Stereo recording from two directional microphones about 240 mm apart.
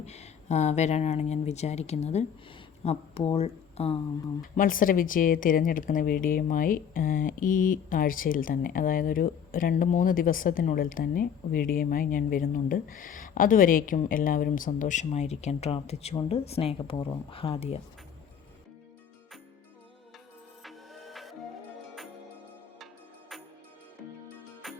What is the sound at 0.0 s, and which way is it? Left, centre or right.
Speech, left.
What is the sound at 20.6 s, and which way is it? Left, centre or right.
Music, centre.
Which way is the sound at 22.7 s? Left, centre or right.
Centre.